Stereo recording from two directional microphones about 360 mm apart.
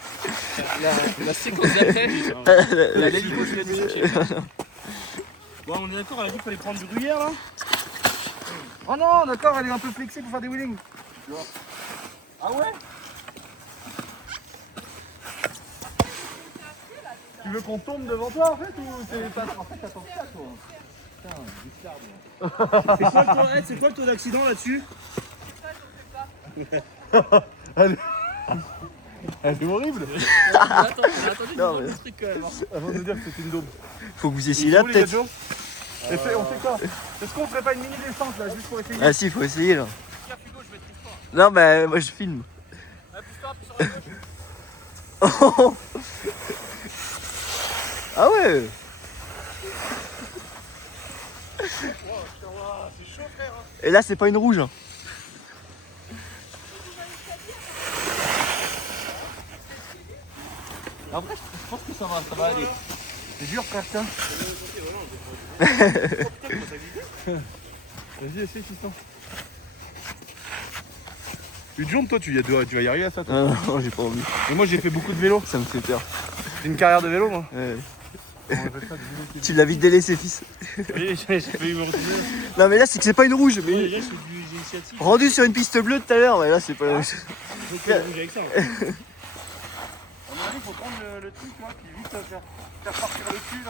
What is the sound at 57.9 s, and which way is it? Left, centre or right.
Waves, centre.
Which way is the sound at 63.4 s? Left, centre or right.
Left.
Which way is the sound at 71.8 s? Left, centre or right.
Left.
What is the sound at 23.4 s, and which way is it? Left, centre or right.
Speech, right.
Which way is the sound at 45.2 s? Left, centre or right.
Centre.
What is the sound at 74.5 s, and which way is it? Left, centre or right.
Speech, left.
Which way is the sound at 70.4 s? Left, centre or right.
Centre.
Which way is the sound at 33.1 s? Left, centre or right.
Centre.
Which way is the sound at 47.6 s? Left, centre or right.
Centre.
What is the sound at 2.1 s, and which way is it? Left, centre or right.
A man's voice, centre.